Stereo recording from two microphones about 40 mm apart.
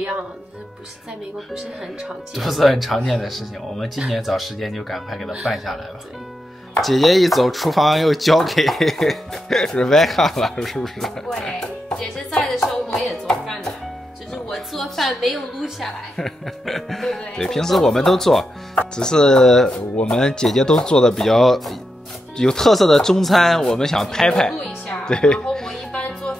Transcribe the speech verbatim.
一样，不是在美国不是很常见，不是很常见的事情。我们今年找时间就赶快给它办下来吧。对。姐姐一走，厨房又交给 Rebecca 了，是不是？对，姐姐在的时候我也做饭的，就是我做饭没有录下来，对不对？对，平时我们都做，只是我们姐姐都做的比较有特色的中餐，我们想拍拍，录一下。对，然后我一般做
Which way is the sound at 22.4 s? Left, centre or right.
Centre.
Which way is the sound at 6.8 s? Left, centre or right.
Centre.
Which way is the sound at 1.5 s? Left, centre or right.
Centre.